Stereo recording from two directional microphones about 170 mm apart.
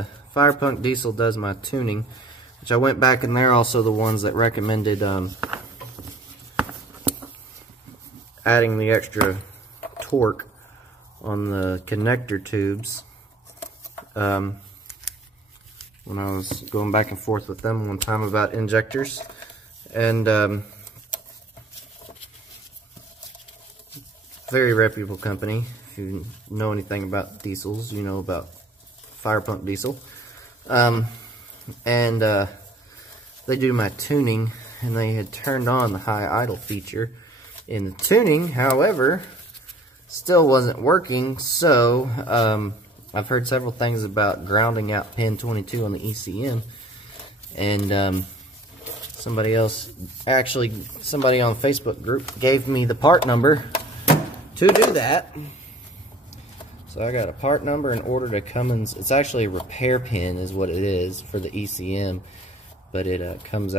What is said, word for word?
Firepunk Diesel does my tuning, which I went back and they're also the ones that recommended um, adding the extra torque on the connector tubes. Um, when I was going back and forth with them one time about injectors, and um, very reputable company. If you know anything about diesels, you know about Firepunk Diesel. Um, and uh, they do my tuning, and they had turned on the high idle feature in the tuning. However, still wasn't working, so um, I've heard several things about grounding out pin twenty-two on the E C M, and um, somebody else, actually somebody on the Facebook group gave me the part number to do that. So I got a part number and ordered a Cummins. It's actually a repair pin is what it is for the E C M, but it uh, comes out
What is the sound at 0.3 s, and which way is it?
Speech, 25° left (ahead or behind).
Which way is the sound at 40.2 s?
20° left (ahead or behind).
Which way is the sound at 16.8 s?
40° left (ahead or behind).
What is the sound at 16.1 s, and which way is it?
Speech, 25° left (ahead or behind).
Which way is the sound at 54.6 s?
30° left (ahead or behind).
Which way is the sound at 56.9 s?
40° left (ahead or behind).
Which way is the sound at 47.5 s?
35° left (ahead or behind).